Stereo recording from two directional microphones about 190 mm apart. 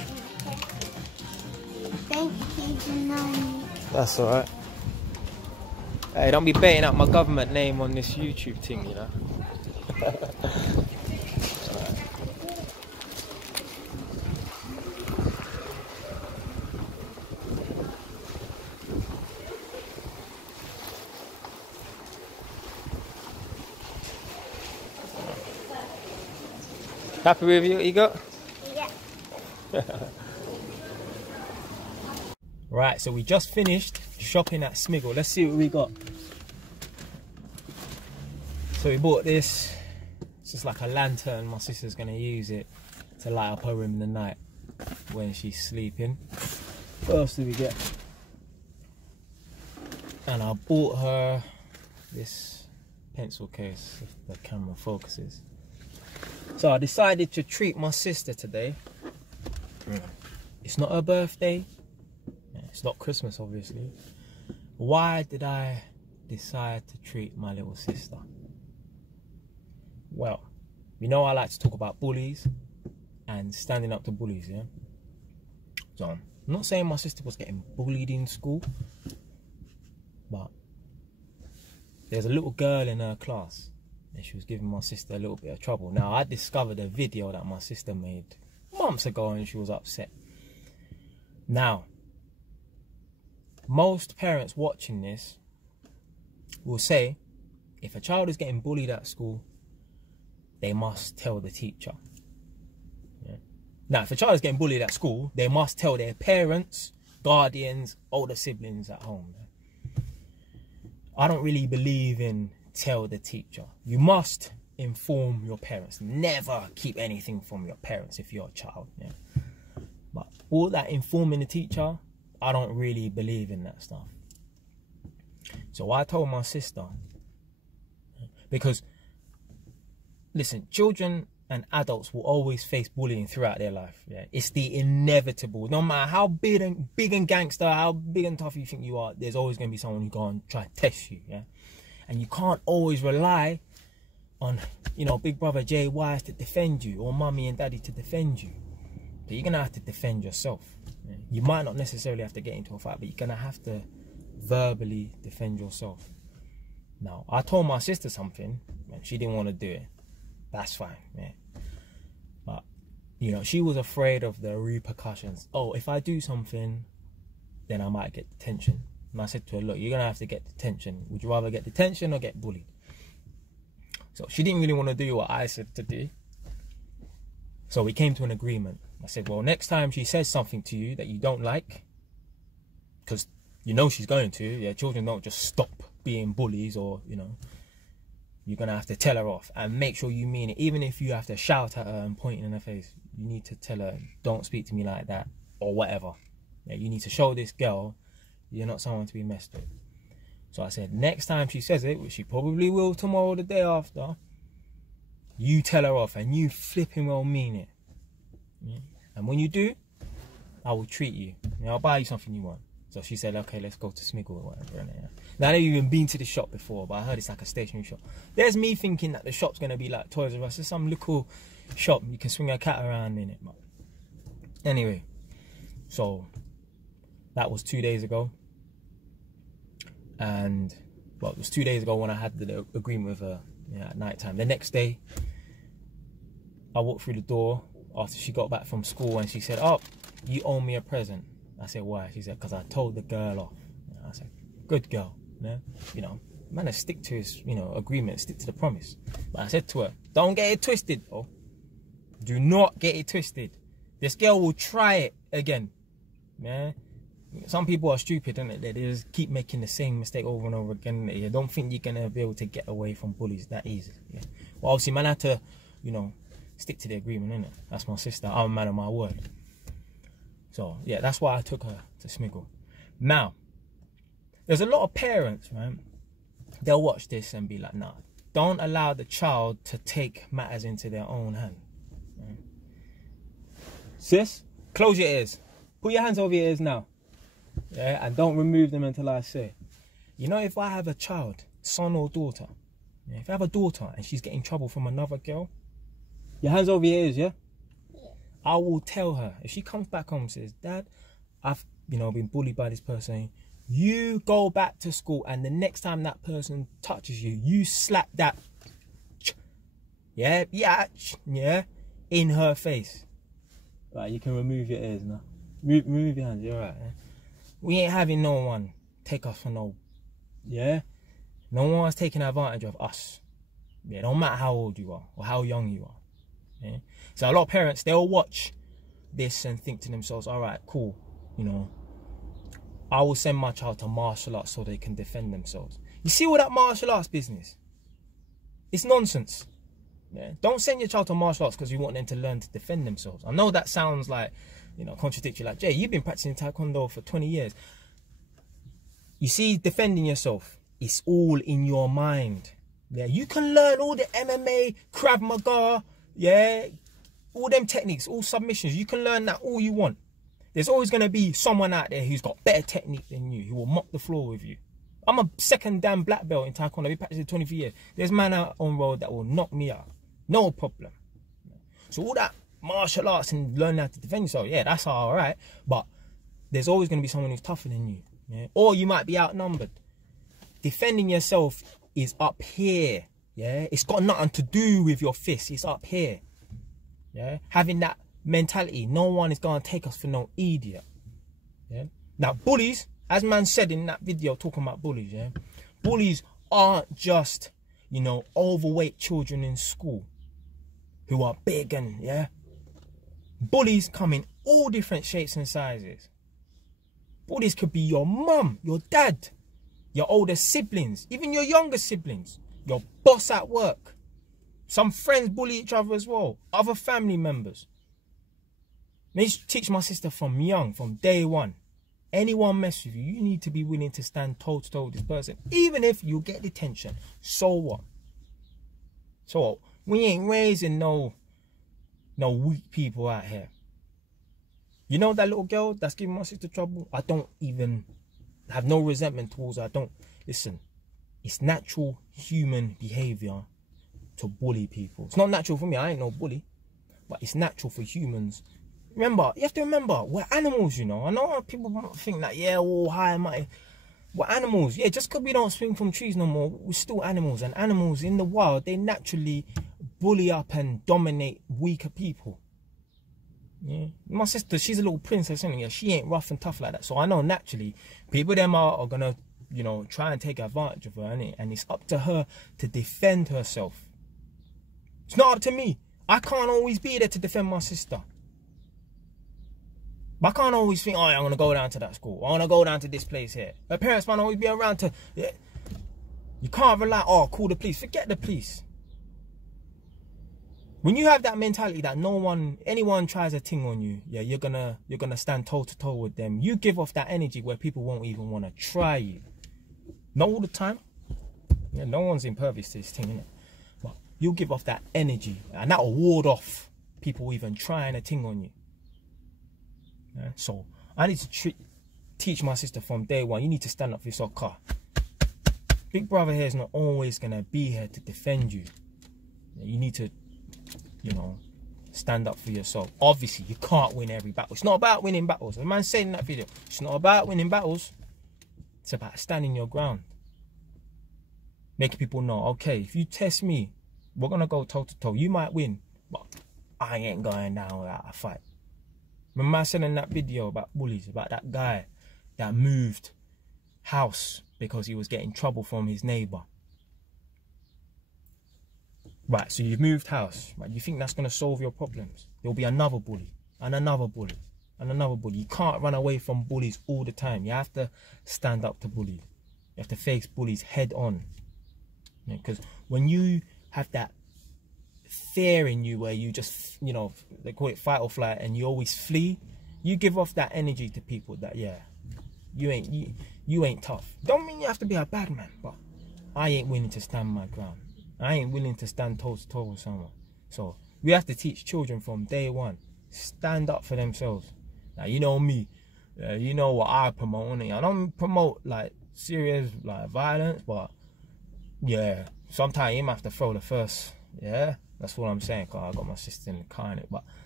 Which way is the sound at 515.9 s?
15° right (ahead or behind).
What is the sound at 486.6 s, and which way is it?
A man's voice, 15° right (ahead or behind).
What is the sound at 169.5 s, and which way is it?
Speech, 15° right (ahead or behind).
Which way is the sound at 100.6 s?
15° right (ahead or behind).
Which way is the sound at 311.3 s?
15° right (ahead or behind).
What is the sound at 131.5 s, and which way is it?
Speech, 15° right (ahead or behind).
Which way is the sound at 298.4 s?
15° right (ahead or behind).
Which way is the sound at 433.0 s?
15° right (ahead or behind).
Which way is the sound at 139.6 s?
15° right (ahead or behind).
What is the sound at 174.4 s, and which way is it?
Speech, 15° right (ahead or behind).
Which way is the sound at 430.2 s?
15° right (ahead or behind).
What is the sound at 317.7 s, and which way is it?
Speech, 15° right (ahead or behind).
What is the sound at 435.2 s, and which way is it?
Speech, 15° right (ahead or behind).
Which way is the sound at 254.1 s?
15° right (ahead or behind).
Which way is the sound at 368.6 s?
15° right (ahead or behind).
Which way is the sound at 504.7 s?
15° right (ahead or behind).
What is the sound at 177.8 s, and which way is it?
Speech, 15° right (ahead or behind).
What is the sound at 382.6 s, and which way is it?
Speech, 15° right (ahead or behind).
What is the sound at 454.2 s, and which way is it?
Speech, 10° right (ahead or behind).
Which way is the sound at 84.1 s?
15° right (ahead or behind).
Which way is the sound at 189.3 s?
15° right (ahead or behind).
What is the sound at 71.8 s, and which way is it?
Speech, 15° right (ahead or behind).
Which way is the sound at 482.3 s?
10° right (ahead or behind).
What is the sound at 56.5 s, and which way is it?
Speech, 5° right (ahead or behind).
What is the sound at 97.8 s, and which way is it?
Speech, 15° right (ahead or behind).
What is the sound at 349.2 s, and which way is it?
Speech, 15° right (ahead or behind).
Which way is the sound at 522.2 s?
15° right (ahead or behind).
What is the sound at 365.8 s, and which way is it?
Speech, 15° right (ahead or behind).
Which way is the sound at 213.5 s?
15° right (ahead or behind).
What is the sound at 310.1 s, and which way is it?
Speech, 15° right (ahead or behind).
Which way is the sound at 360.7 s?
15° right (ahead or behind).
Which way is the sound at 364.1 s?
35° right (ahead or behind).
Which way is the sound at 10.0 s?
25° left (ahead or behind).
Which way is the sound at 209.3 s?
10° right (ahead or behind).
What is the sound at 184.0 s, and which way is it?
Speech, 15° right (ahead or behind).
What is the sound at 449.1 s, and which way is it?
Speech, 15° right (ahead or behind).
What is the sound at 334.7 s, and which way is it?
Speech, 10° right (ahead or behind).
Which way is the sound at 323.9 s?
15° right (ahead or behind).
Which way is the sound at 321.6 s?
15° right (ahead or behind).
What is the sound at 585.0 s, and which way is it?
Speech, 15° right (ahead or behind).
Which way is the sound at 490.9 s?
15° right (ahead or behind).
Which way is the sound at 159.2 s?
15° right (ahead or behind).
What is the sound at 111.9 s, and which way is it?
Speech, 15° right (ahead or behind).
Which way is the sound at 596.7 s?
15° right (ahead or behind).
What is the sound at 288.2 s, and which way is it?
A man's voice, centre (ahead or behind).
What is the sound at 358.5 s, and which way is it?
Speech, 15° right (ahead or behind).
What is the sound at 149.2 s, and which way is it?
Speech, 15° right (ahead or behind).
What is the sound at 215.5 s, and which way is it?
Speech, 15° right (ahead or behind).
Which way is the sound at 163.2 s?
15° right (ahead or behind).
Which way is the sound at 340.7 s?
15° right (ahead or behind).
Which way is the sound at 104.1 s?
15° right (ahead or behind).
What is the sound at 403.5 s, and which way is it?
Speech, 15° right (ahead or behind).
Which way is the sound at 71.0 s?
15° right (ahead or behind).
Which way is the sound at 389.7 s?
20° right (ahead or behind).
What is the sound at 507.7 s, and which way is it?
Speech, 35° right (ahead or behind).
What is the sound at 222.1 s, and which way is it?
Speech, 15° right (ahead or behind).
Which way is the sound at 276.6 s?
15° right (ahead or behind).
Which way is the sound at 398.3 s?
15° right (ahead or behind).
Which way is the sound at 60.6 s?
10° right (ahead or behind).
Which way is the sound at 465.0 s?
15° right (ahead or behind).